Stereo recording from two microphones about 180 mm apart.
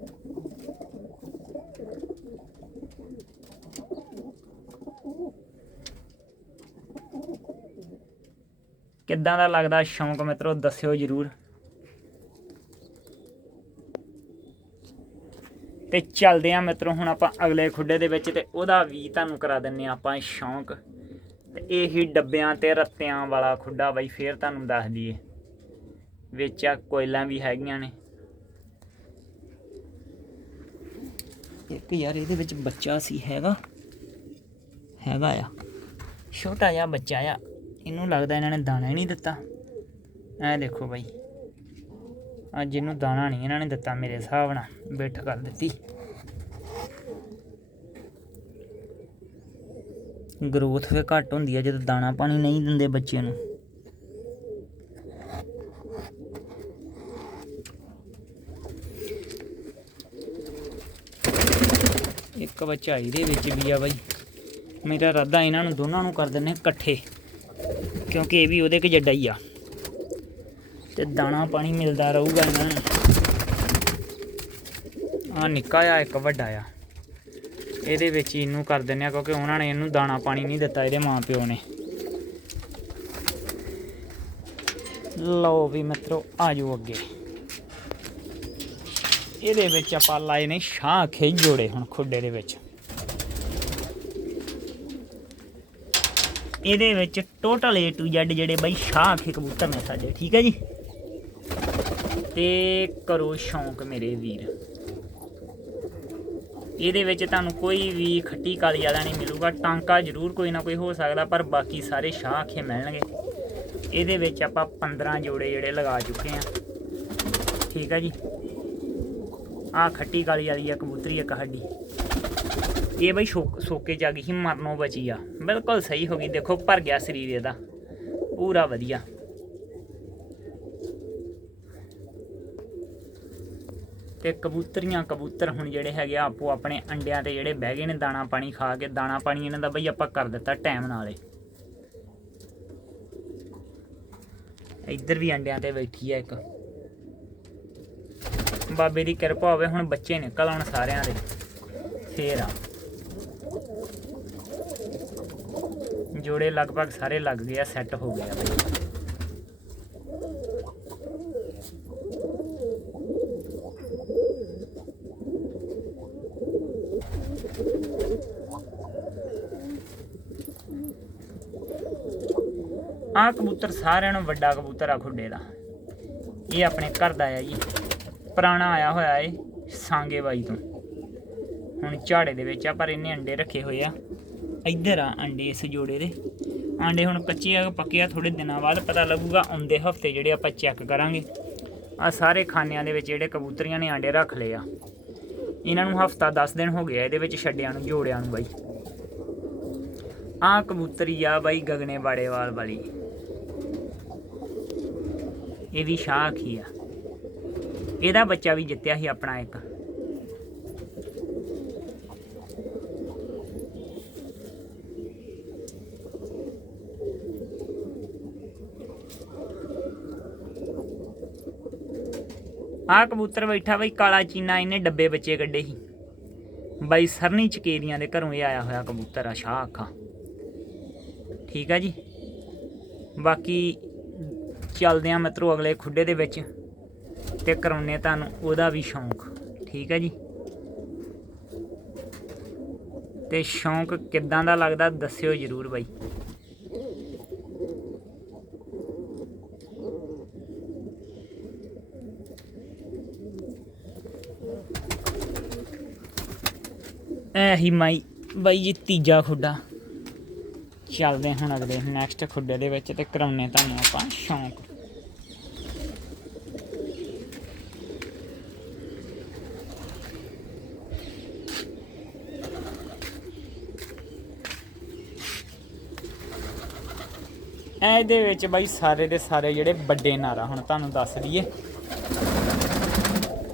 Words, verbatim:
ਕਿੱਦਾਂ ਦਾ ਲੱਗਦਾ ਸ਼ੌਂਕ ਮਿੱਤਰੋ, ਦੱਸਿਓ ਜ਼ਰੂਰ। ਤੇ ਚੱਲਦੇ ਆ ਮਿੱਤਰੋ ਹੁਣ ਆਪਾਂ ਅਗਲੇ ਖੁੱਡੇ ਦੇ ਵਿੱਚ, ਤੇ ਉਹਦਾ ਵੀ ਤੁਹਾਨੂੰ ਕਰਾ ਦਿੰਦੇ ਆ ਆਪਾਂ ਸ਼ੌਂਕ। ਤੇ ਇਹੀ ਡੱਬਿਆਂ ਤੇ ਰੱਤਿਆਂ ਵਾਲਾ ਖੁੱਡਾ ਬਾਈ ਫੇਰ ਤੁਹਾਨੂੰ ਦੱਸ ਦਈਏ, ਵਿੱਚ ਆ ਕੋਇਲਾਂ ਵੀ ਹੈਗੀਆਂ ਨੇ। ਇੱਕ ਯਾਰ ਇਹਦੇ ਵਿੱਚ ਬੱਚਾ ਸੀ, ਹੈਗਾ ਹੈਗਾ ਆ ਛੋਟਾ ਜਿਹਾ ਬੱਚਾ ਆ, ਇਹਨੂੰ ਲੱਗਦਾ ਇਹਨਾਂ ਨੇ ਦਾਣਾ ਹੀ ਨਹੀਂ ਦਿੱਤਾ। ਐ ਦੇਖੋ ਬਾਈ, ਅੱਜ ਇਹਨੂੰ ਦਾਣਾ ਨਹੀਂ ਇਹਨਾਂ ਨੇ ਦਿੱਤਾ, ਮੇਰੇ ਹਿਸਾਬ ਨਾਲ ਬਿੱਠ ਕਰ ਦਿੱਤੀ। ਗਰੋਥ ਫਿਰ ਘੱਟ ਹੁੰਦੀ ਹੈ ਜਦੋਂ ਦਾਣਾ ਪਾਣੀ ਨਹੀਂ ਦਿੰਦੇ ਬੱਚੇ ਨੂੰ। ਇੱਕ ਬੱਚਾ ਇਹਦੇ ਵਿੱਚ ਵੀ ਆ ਬਾਈ, ਮੇਰਾ ਇਰਾਦਾ ਇਹਨਾਂ ਨੂੰ ਦੋਨਾਂ ਨੂੰ ਕਰ ਦਿੰਦੇ ਇਕੱਠੇ, ਕਿਉਂਕਿ ਇਹ ਵੀ ਉਹਦੇ ਕੁ ਜੱਡਾ ਹੀ ਆ, ਤੇ ਦਾਣਾ ਪਾਣੀ ਮਿਲਦਾ ਰਹੂਗਾ ਇਹਨਾਂ ਨੂੰ। ਆ ਨਿੱਕਾ ਆ, ਇੱਕ ਵੱਡਾ ਆ, ਇਹਦੇ ਵਿੱਚ ਇਹਨੂੰ ਕਰ ਦਿੰਦੇ ਆ, ਕਿਉਂਕਿ ਉਹਨਾਂ ਨੇ ਇਹਨੂੰ ਦਾਣਾ ਪਾਣੀ ਨਹੀਂ ਦਿੱਤਾ, ਇਹਦੇ ਮਾਂ ਪਿਓ ਨੇ। ਲਓ ਵੀ ਮਿੱਤਰੋ ਆ ਜਾਓ ਅੱਗੇ। ਇਹਦੇ ਵਿੱਚ ਆਪਾਂ ਲਾਏ ਨੇ ਸ਼ਾਹ ਖੇ ਜੋੜੇ ਹੁਣ ਖੁੱਡੇ ਦੇ ਵਿੱਚ। ਇਹਦੇ ਵਿੱਚ ਟੋਟਲ ਏ ਟੂ ਜ਼ੈਡ ਜਿਹੜੇ ਬਾਈ ਸ਼ਾਹ ਖੇ ਕਬੂਤਰ ਨੇ ਸਾਡੇ, ਠੀਕ ਹੈ ਜੀ। ਤੇ ਕਰੋ ਸ਼ੌਂਕ ਮੇਰੇ ਵੀਰ, ਇਹਦੇ ਵਿੱਚ ਤੁਹਾਨੂੰ ਕੋਈ ਵੀ ਖੱਟੀ ਕਾਲੀ ਵਾਲਾ ਨਹੀਂ ਮਿਲੂਗਾ। ਟਾਂਕਾ ਜ਼ਰੂਰ ਕੋਈ ਨਾ ਕੋਈ ਹੋ ਸਕਦਾ, ਪਰ ਬਾਕੀ ਸਾਰੇ ਸ਼ਾਹ ਖੇ ਮਿਲਣਗੇ। ਇਹਦੇ ਵਿੱਚ ਆਪਾਂ ਪੰਦਰਾਂ ਜੋੜੇ ਜਿਹੜੇ ਲਗਾ ਚੁੱਕੇ ਹਾਂ, ਠੀਕ ਹੈ ਜੀ। ਆਹ ਖੱਟੀ ਕਾਲੀ ਵਾਲੀ ਆ ਕਬੂਤਰੀ ਇੱਕ ਸਾਡੀ, ਇਹ ਬਈ ਸ਼ੋਕ ਸੋਕੇ 'ਚ ਆ ਗਈ ਸੀ, ਮਰਨੋਂ ਬਚੀ ਆ, ਬਿਲਕੁਲ ਸਹੀ ਹੋ ਗਈ। ਦੇਖੋ ਭਰ ਗਿਆ ਸਰੀਰ ਇਹਦਾ ਪੂਰਾ ਵਧੀਆ। ਤੇ ਕਬੂਤਰੀਆਂ ਕਬੂਤਰ ਹੁਣ ਜਿਹੜੇ ਹੈਗੇ ਆ ਆਪੋ ਆਪਣੇ ਅੰਡਿਆਂ ਤੇ ਜਿਹੜੇ ਬਹਿ ਗਏ ਨੇ ਦਾਣਾ ਪਾਣੀ ਖਾ ਕੇ। ਦਾਣਾ ਪਾਣੀ ਇਹਨਾਂ ਦਾ ਬਈ ਆਪਾਂ ਕਰ ਦਿੱਤਾ ਟਾਈਮ ਨਾਲ। ਇੱਧਰ ਵੀ ਅੰਡਿਆਂ ਤੇ ਬੈਠੀ ਆ ਇੱਕ, ਬਾਬੇ ਦੀ ਕਿਰਪਾ ਹੋਵੇ ਹੁਣ ਬੱਚੇ ਨਿਕਲ ਆਉਣ ਸਾਰਿਆਂ ਦੇ ਫੇਰ ਆ। ਜੋੜੇ ਲਗਭਗ ਸਾਰੇ ਲੱਗ ਗਏ ਆ, ਸੈੱਟ ਹੋ ਗਏ ਆ ਬਈ। ਆਹ ਕਬੂਤਰ ਸਾਰਿਆਂ ਨੂੰ ਵੱਡਾ ਕਬੂਤਰ ਆ ਖੁੱਡੇ ਦਾ, ਇਹ ਆਪਣੇ ਘਰ ਦਾ ਆ ਜੀ, ਪੁਰਾਣਾ ਆਇਆ ਹੋਇਆ ਏ ਸਾਂਗੇ ਬਾਈ ਤੋਂ, ਹੁਣ ਝਾੜੇ ਦੇ ਵਿੱਚ ਆ, ਪਰ ਇਹਨੇ ਅੰਡੇ ਰੱਖੇ ਹੋਏ ਆ। ਇੱਧਰ ਆ ਅੰਡੇ ਇਸ ਜੋੜੇ ਦੇ, ਆਂਡੇ ਹੁਣ ਕੱਚੇ ਆ ਪੱਕੇ ਆ, ਥੋੜੇ ਦਿਨਾਂ ਬਾਅਦ ਪਤਾ ਲੱਗੂਗਾ, ਆਉਂਦੇ ਹਫਤੇ ਜਿਹੜੇ ਆਪਾਂ ਚੈੱਕ ਕਰਾਂਗੇ। ਆ ਸਾਰੇ ਖਾਨਿਆਂ ਦੇ ਵਿੱਚ ਜਿਹੜੇ ਕਬੂਤਰੀਆਂ ਨੇ ਆਂਡੇ ਰੱਖ ਲਏ ਆ, ਇਹਨਾਂ ਨੂੰ ਹਫਤਾ ਦਸ ਦਿਨ ਹੋ ਗਿਆ ਇਹਦੇ ਵਿੱਚ ਛੱਡਿਆਂ ਨੂੰ, ਜੋੜਿਆਂ ਨੂੰ ਬਾਈ। ਆਹ ਕਬੂਤਰੀ ਆ ਬਾਈ ਗਗਨੇ ਬਾੜੇਵਾਲ ਵਾਲੀ, ਇਹ ਵੀ ਸ਼ਾਹ ਹੀ ਆ, ਇਹਦਾ ਬੱਚਾ ਵੀ ਜਿੱਤਿਆ ਸੀ ਆਪਣਾ ਇੱਕ। ਆਹ ਕਬੂਤਰ ਬੈਠਾ ਬਈ ਕਾਲਾ ਚੀਨਾ, ਇਹਨੇ ਡੱਬੇ ਬੱਚੇ ਕੱਢੇ ਸੀ ਬਾਈ ਸਰਨੀ ਚਕੇਰੀਆਂ ਦੇ ਘਰੋਂ ਇਹ ਆਇਆ ਹੋਇਆ ਕਬੂਤਰ ਆ ਸ਼ਾਹ ਅੱਖਾਂ, ਠੀਕ ਆ ਜੀ। ਬਾਕੀ ਚੱਲਦੇ ਆ ਮਿੱਤਰੋ ਅਗਲੇ ਖੁੱਡੇ ਦੇ ਵਿੱਚ ਤੇ ਕਰਾਉਣੇ ਤੁਹਾਨੂੰ ਉਹਦਾ ਵੀ ਸ਼ੌਂਕ, ਠੀਕ ਹੈ ਜੀ। ਤੇ ਸ਼ੌਂਕ ਕਿੱਦਾਂ ਦਾ ਲੱਗਦਾ ਦੱਸਿਓ ਜ਼ਰੂਰ ਬਾਈ। ਐ ਹੀ ਮਾਈ ਬਾਈ ਜੀ ਤੀਜਾ ਖੁੱਡਾ। ਚੱਲਦੇ ਹੁਣ ਅਗਲੇ ਨੈਕਸਟ ਖੁੱਡੇ ਦੇ ਵਿੱਚ ਤੇ ਕਰਾਉਣੇ ਤੁਹਾਨੂੰ ਆਪਾਂ ਸ਼ੌਂਕ। ਇਹਦੇ ਵਿੱਚ ਬਾਈ ਸਾਰੇ ਦੇ ਸਾਰੇ ਜਿਹੜੇ ਵੱਡੇ ਨਾਰਾ ਹੁਣ ਤੁਹਾਨੂੰ ਦੱਸ ਦਈਏ।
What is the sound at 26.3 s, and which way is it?
Speech, 5° right (ahead or behind).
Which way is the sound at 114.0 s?
25° left (ahead or behind).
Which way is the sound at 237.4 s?
5° left (ahead or behind).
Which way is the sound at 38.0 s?
30° left (ahead or behind).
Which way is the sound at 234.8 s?
15° left (ahead or behind).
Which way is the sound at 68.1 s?
40° left (ahead or behind).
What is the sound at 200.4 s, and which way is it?
Speech, 15° left (ahead or behind).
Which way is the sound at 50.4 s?
20° left (ahead or behind).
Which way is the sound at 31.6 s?
30° left (ahead or behind).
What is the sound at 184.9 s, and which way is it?
Speech, 40° left (ahead or behind).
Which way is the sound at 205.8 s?
10° left (ahead or behind).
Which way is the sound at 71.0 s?
20° left (ahead or behind).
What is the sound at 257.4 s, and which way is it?
Speech, centre (ahead or behind).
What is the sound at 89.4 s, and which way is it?
Speech, 15° right (ahead or behind).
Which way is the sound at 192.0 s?
15° left (ahead or behind).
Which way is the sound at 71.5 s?
35° left (ahead or behind).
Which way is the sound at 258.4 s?
35° left (ahead or behind).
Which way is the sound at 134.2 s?
5° left (ahead or behind).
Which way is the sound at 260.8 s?
30° left (ahead or behind).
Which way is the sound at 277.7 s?
20° left (ahead or behind).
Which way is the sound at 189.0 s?
40° left (ahead or behind).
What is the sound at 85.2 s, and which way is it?
Speech, 15° left (ahead or behind).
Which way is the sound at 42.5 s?
Centre (ahead or behind).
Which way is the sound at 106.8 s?
Centre (ahead or behind).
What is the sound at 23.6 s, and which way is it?
Speech, 5° right (ahead or behind).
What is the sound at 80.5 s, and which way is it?
Speech, 20° left (ahead or behind).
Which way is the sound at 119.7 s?
15° left (ahead or behind).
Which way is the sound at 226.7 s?
5° left (ahead or behind).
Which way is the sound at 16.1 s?
10° left (ahead or behind).